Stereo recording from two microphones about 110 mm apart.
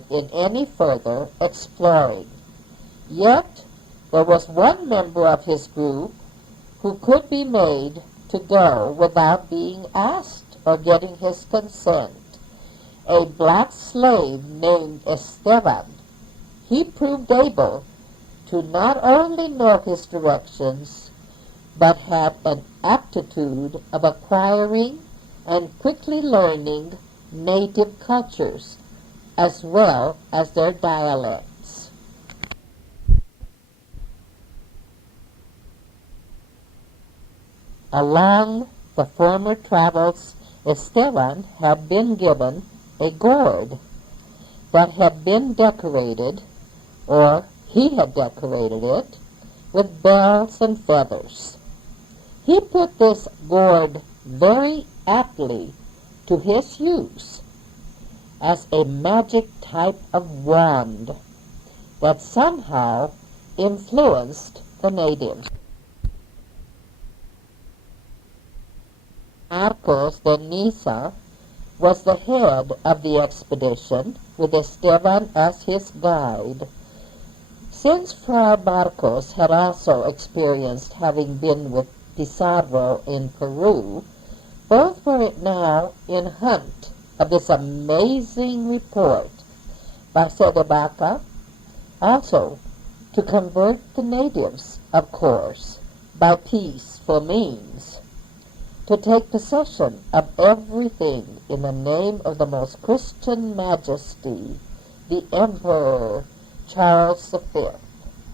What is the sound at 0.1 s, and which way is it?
A woman's voice, 50° right (ahead or behind).